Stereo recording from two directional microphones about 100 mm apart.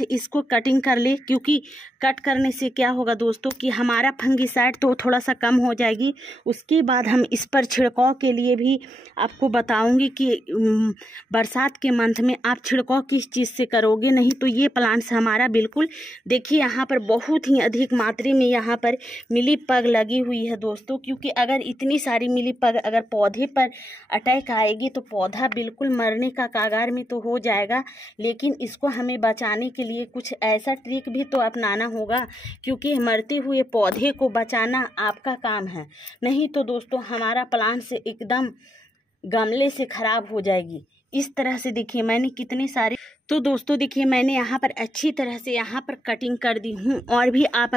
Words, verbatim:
इसको कटिंग कर ले, क्योंकि कट करने से क्या होगा दोस्तों कि हमारा फंगिसाइड तो थोड़ा सा कम हो जाएगी। उसके बाद हम इस पर छिड़काव के लिए भी आपको बताऊंगी कि बरसात के मंथ में आप छिड़काव किस चीज़ से करोगे, नहीं तो ये प्लांट्स हमारा बिल्कुल देखिए यहाँ पर बहुत ही अधिक मात्रा में यहाँ पर मिली पग लगी हुई है दोस्तों, क्योंकि अगर इतनी सारी मिली पग अगर पौधे पर अटैक आएगी तो पौधा बिल्कुल मरने का कागार में तो हो जाएगा। लेकिन इसको हमें बचाने के लिए कुछ ऐसा ट्रिक भी तो अपनाना होगा, क्योंकि मरते हुए पौधे को बचाना आपका काम है, नहीं तो दोस्तों हमारा प्लांट से एकदम गमले से ख़राब हो जाएगी। इस तरह से देखिए मैंने कितने सारे, तो दोस्तों देखिए मैंने यहाँ पर अच्छी तरह से यहाँ पर कटिंग कर दी हूँ। और भी आप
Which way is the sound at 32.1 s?
50° left (ahead or behind).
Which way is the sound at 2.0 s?
5° left (ahead or behind).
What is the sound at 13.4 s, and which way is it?
Speech, 45° left (ahead or behind).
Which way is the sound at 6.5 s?
65° right (ahead or behind).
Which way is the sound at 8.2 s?
60° right (ahead or behind).